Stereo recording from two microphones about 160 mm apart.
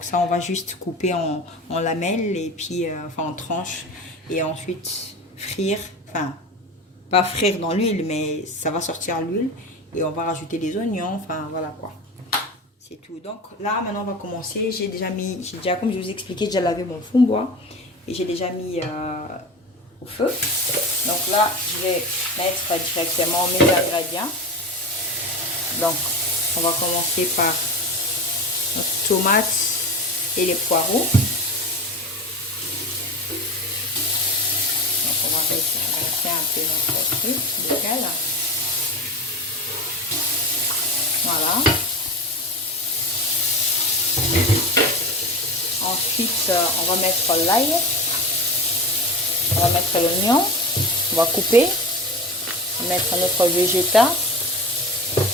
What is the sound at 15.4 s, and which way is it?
Speech, 35° left (ahead or behind).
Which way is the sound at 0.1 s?
50° left (ahead or behind).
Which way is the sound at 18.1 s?
40° left (ahead or behind).